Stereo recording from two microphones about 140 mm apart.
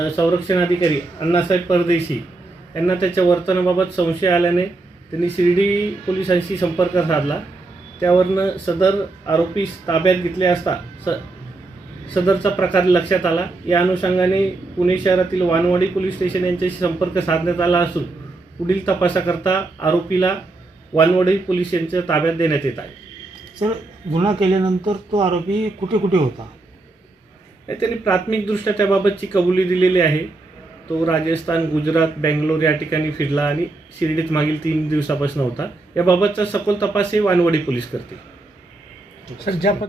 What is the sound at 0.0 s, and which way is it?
A man's voice, 25° left (ahead or behind).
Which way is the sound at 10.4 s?
15° left (ahead or behind).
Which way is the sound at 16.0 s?
10° left (ahead or behind).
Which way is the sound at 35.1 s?
10° left (ahead or behind).